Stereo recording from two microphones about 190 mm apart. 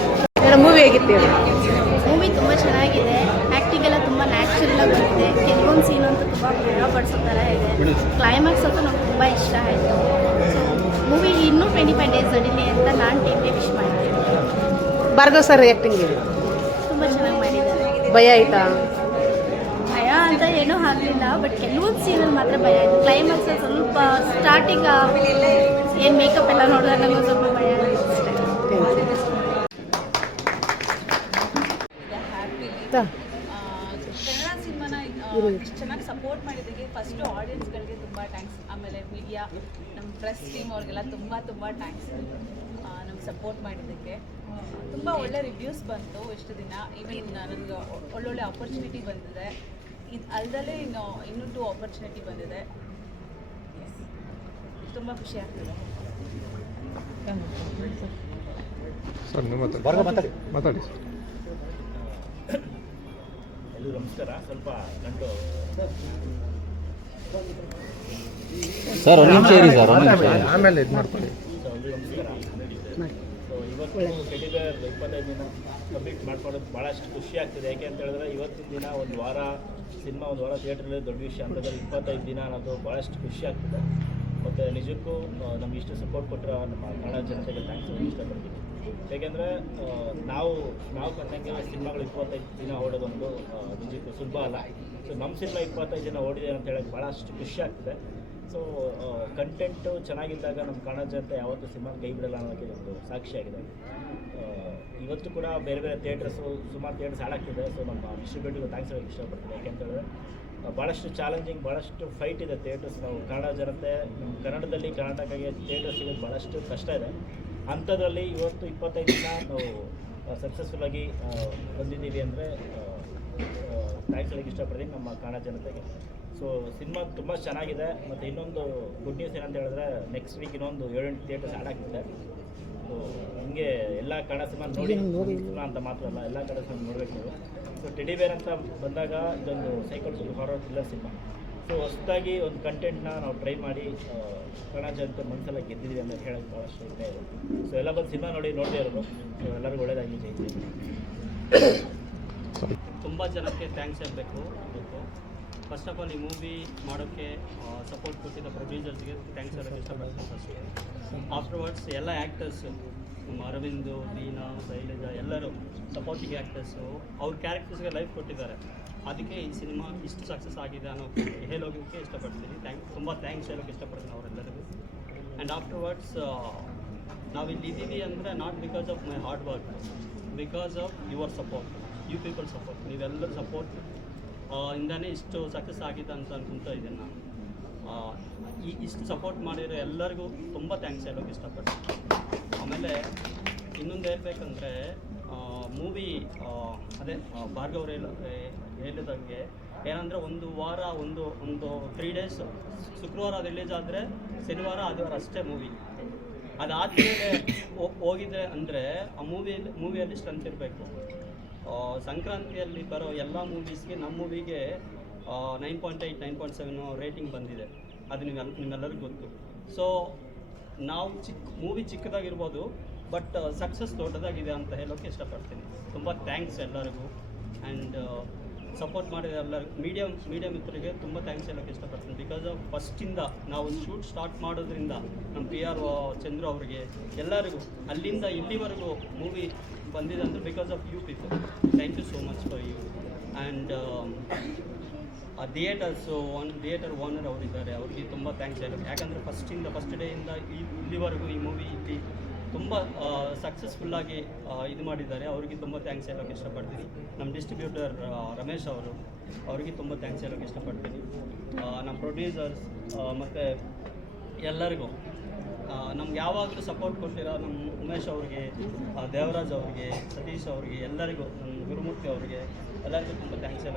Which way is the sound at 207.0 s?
60° right (ahead or behind).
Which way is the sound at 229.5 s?
Centre (ahead or behind).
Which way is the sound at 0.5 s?
5° left (ahead or behind).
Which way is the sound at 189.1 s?
5° right (ahead or behind).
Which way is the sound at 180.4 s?
5° right (ahead or behind).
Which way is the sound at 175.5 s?
Centre (ahead or behind).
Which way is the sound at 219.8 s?
Centre (ahead or behind).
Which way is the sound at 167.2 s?
Centre (ahead or behind).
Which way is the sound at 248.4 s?
Centre (ahead or behind).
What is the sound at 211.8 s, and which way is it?
Speech, centre (ahead or behind).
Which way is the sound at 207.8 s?
Centre (ahead or behind).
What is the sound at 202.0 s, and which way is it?
Speech, centre (ahead or behind).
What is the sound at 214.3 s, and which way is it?
Speech, centre (ahead or behind).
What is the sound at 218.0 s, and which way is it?
Speech, centre (ahead or behind).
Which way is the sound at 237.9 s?
Centre (ahead or behind).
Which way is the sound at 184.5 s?
Centre (ahead or behind).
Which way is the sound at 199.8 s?
5° right (ahead or behind).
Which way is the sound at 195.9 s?
Centre (ahead or behind).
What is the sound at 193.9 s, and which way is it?
Speech, 5° right (ahead or behind).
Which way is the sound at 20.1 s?
10° right (ahead or behind).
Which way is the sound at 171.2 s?
65° right (ahead or behind).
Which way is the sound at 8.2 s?
5° right (ahead or behind).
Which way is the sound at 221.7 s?
Centre (ahead or behind).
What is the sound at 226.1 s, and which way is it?
Speech, centre (ahead or behind).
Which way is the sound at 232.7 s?
Centre (ahead or behind).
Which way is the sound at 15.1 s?
5° left (ahead or behind).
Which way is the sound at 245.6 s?
Centre (ahead or behind).